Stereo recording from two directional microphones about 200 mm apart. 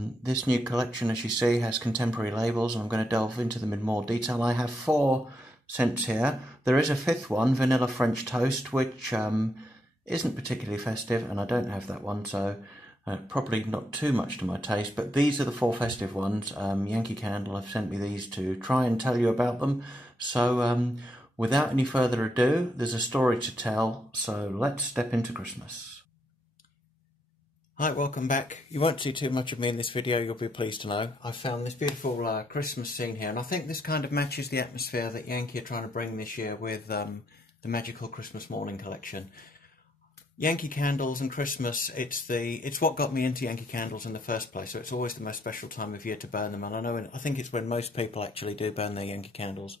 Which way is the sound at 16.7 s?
5° right (ahead or behind).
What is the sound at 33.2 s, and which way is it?
Speech, 45° left (ahead or behind).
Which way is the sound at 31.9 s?
50° left (ahead or behind).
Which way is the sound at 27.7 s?
45° left (ahead or behind).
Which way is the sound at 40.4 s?
45° left (ahead or behind).